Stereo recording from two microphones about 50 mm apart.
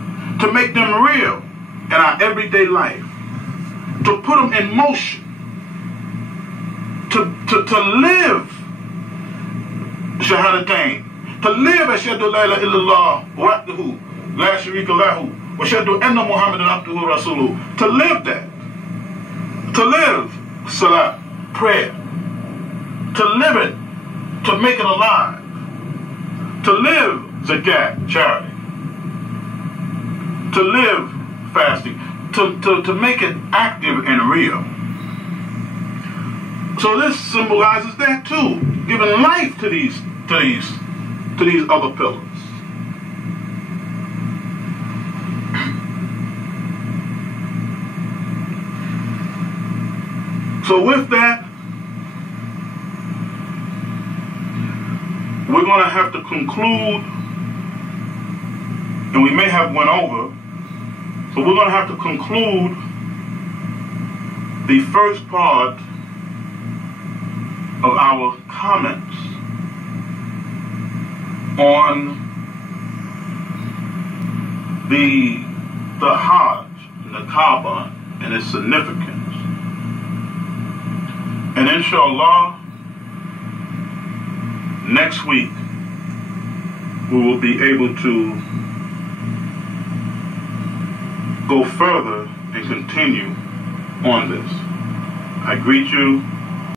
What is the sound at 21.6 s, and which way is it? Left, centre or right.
A man's voice, centre.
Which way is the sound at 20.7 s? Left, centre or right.
Centre.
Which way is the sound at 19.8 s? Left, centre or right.
Centre.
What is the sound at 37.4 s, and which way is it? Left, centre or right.
A man's voice, centre.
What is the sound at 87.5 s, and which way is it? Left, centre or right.
A man's voice, centre.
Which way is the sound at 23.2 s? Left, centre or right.
Centre.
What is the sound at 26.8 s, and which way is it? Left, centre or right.
A man's voice, centre.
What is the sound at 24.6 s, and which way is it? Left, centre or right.
A man's voice, centre.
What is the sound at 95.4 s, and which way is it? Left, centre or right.
A man's voice, left.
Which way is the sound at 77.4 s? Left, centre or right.
Centre.